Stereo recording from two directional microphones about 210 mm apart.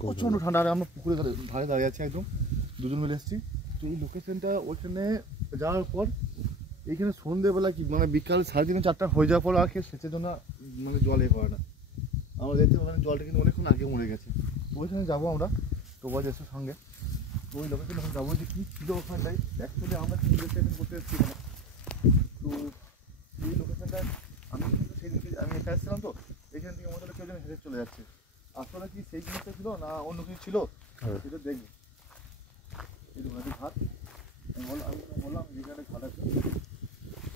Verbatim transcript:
প্রচণ্ড ঠান্ডা। আর আমরা পুকুরে ধারে দাঁড়িয়ে আছি, একদম দুজন মিলে এসেছি। তো এই লোকেশনটা ওইখানে যাওয়ার পর এইখানে সন্ধ্যেবেলা কি মানে বিকাল সাড়ে তিন চারটা হয়ে যাওয়ার পর আর কেউ সেচের জন্য মানে জল এ করে না। আমরা দেখছি ওখানে জলটা কিন্তু অনেকক্ষণ আগে মরে গেছে। তো ওইখানে যাবো আমরা টোবাজের সঙ্গে। তো ওই লোকেশন ওখানে যাবো যে কী ছিল ওখানটায়। অ্যাকচুয়ালি আমরা কি ইনভেস্টিগেশন করতে এসেছি না। তো এই লোকেশনটা আমি কিন্তু সেই দিনকে আমি একা এসেছিলাম, তো এইখান থেকে আমাদের কেউ যেন হেঁটে চলে যাচ্ছে। আসলে কি সেই জিনিসটা ছিল না অন্য কিছু ছিল সেটা দেখবি। এই দোকানটি ঘাট আমি বললাম আমি বললাম যেখানে ঘাট আছে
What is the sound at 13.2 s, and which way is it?
Speech, 60° left (ahead or behind).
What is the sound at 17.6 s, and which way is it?
Speech, 5° left (ahead or behind).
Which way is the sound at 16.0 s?
10° right (ahead or behind).